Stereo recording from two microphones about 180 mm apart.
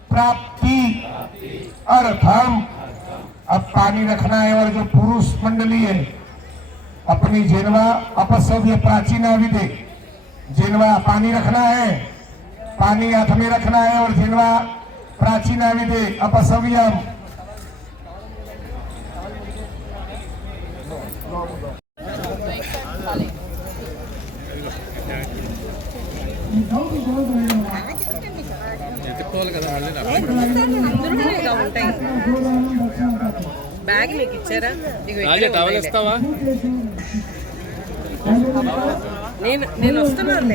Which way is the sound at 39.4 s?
50° right (ahead or behind).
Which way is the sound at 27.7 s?
65° right (ahead or behind).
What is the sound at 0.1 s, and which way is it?
Music, 20° right (ahead or behind).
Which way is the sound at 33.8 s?
55° right (ahead or behind).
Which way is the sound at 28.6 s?
55° right (ahead or behind).